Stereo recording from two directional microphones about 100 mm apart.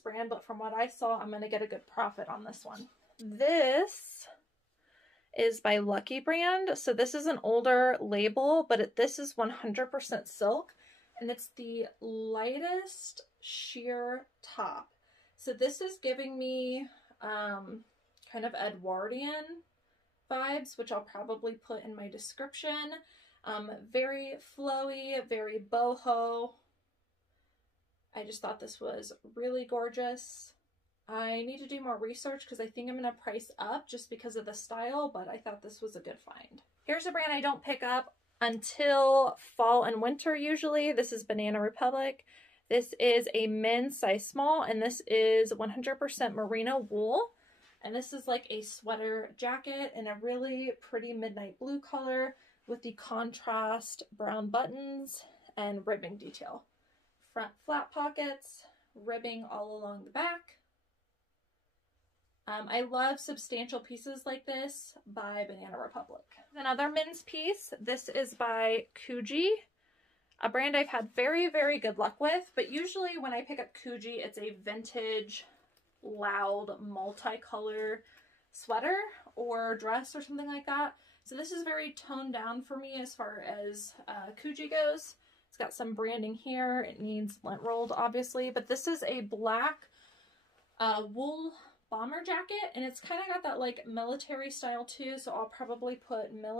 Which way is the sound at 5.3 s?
Centre (ahead or behind).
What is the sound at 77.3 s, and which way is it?
Speech, 25° left (ahead or behind).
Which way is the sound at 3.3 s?
25° left (ahead or behind).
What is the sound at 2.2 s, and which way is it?
Speech, 5° left (ahead or behind).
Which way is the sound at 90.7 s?
50° left (ahead or behind).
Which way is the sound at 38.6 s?
10° left (ahead or behind).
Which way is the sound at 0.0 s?
35° left (ahead or behind).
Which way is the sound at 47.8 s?
45° left (ahead or behind).